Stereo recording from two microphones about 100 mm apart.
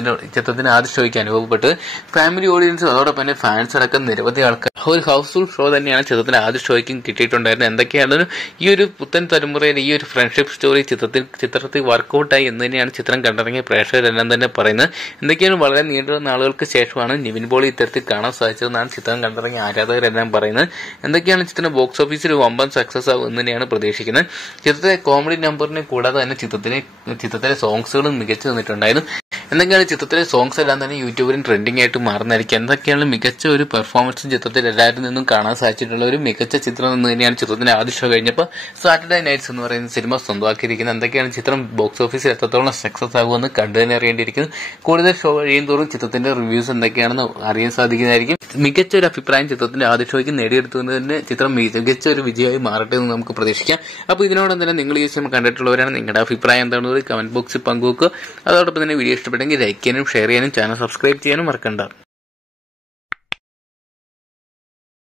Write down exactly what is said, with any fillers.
ചിത്രത്തിന് ആദ്യ ഷോയ്ക്ക് അനുഭവപ്പെട്ട് ഫാമിലി ഓഡിയൻസും അതോടൊപ്പം തന്നെ ഫാൻസ് അടക്കം നിരവധി ആൾക്കാർ ഒരു ഹൗസ്ഫുൾ ഷോ തന്നെയാണ് ചിത്രത്തിന്റെ ആദ്യ ഷോയ്ക്കും കിട്ടിയിട്ടുണ്ടായിരുന്നത്. എന്തൊക്കെയാണ് ഈ ഒരു പുത്തൻ തലമുറയിലെ ഈ ഒരു ഫ്രണ്ട്ഷിപ്പ് സ്റ്റോറി ചിത്രത്തിൽ ചിത്രത്തിൽ വർക്കൗട്ടായി എന്ന് തന്നെയാണ് ചിത്രം കണ്ടിറങ്ങിയ പ്രേക്ഷകരെല്ലാം തന്നെ പറയുന്നത്. എന്തൊക്കെയാണ് വളരെ നീണ്ട നാളുകൾക്ക് ശേഷമാണ് നിവിൻ പോളി ഇത്തരത്തിൽ കാണാൻ സാധിച്ചതെന്നാണ് ചിത്രം കണ്ടിറങ്ങിയ ആരാധകരെല്ലാം പറയുന്നത്. എന്തൊക്കെയാണ് ചിത്രം ബോക്സ് ഓഫീസിൽ വമ്പൻ സക്സസ് ആവും എന്ന് തന്നെയാണ് പ്രതീക്ഷിക്കുന്നത്. ചിത്രത്തിലെ കോമഡി നമ്പറിനെ കൂടാതെ തന്നെ ചിത്രത്തിലെ ചിത്രത്തിലെ സോങ്സുകളും മികച്ചു നിന്നിട്ടുണ്ടായിരുന്നു. എന്തൊക്കെയാണ് ചിത്രത്തിലെ സോങ്സ് എല്ലാം തന്നെ യൂട്യൂബിലും ട്രെൻഡിംഗ് ആയിട്ട് മാറുന്നതായിരിക്കും. എന്തൊക്കെയാണ് മികച്ച ഒരു പെർഫോമൻസും ചിത്രത്തിൽ എല്ലാവരിൽ നിന്നും കാണാൻ സാധിച്ചിട്ടുള്ള ഒരു മികച്ച ചിത്രം എന്ന് തന്നെയാണ് ചിത്രത്തിന്റെ ആദ്യ ഷോ കഴിഞ്ഞപ്പോൾ സാറ്റർഡേ നൈറ്റ്സ് എന്ന് പറയുന്ന സിനിമ സ്വന്തമാക്കിയിരിക്കുന്നത്. എന്തൊക്കെയാണ് ചിത്രം ബോക്സ് ഓഫീസിൽ എത്രത്തോളം സക്സസ് ആകുമെന്ന് കണ്ടു തന്നെ അറിയേണ്ടിയിരിക്കുന്നു. കൂടുതൽ ഷോ കഴിയും തോറും ചിത്രത്തിന്റെ റിവ്യൂസ് എന്തൊക്കെയാണെന്ന് അറിയാൻ സാധിക്കുന്നതായിരിക്കും. മികച്ച ഒരു അഭിപ്രായം ചിത്രത്തിന്റെ ആദ്യ ഷോയ്ക്ക് നേടിയെടുത്തതിന് ചിത്രം മികച്ച ഒരു വിജയമായി മാറട്ടെ എന്ന് നമുക്ക് പ്രതീക്ഷിക്കാം. അപ്പോൾ ഇതിനോടൊപ്പം തന്നെ നിങ്ങൾ ഈ സിനിമ കണ്ടിട്ടുള്ളവരാണ്, നിങ്ങളുടെ അഭിപ്രായം എന്താണെന്ന് കമന്റ് ബോക്സിൽ പങ്കുവെക്കുക. അതോടൊപ്പം തന്നെ വീഡിയോ ഇഷ്ടപ്പെട്ടെങ്കിൽ ലൈക്ക് ചെയ്യാനും ഷെയർ ചെയ്യാനും ചാനൽ സബ്സ്ക്രൈബ് ചെയ്യാനും മറക്കണ്ട.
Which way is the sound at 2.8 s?
35° right (ahead or behind).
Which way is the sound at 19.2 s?
30° left (ahead or behind).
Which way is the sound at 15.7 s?
30° left (ahead or behind).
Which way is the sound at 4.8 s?
50° left (ahead or behind).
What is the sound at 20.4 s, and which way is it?
Speech, 5° left (ahead or behind).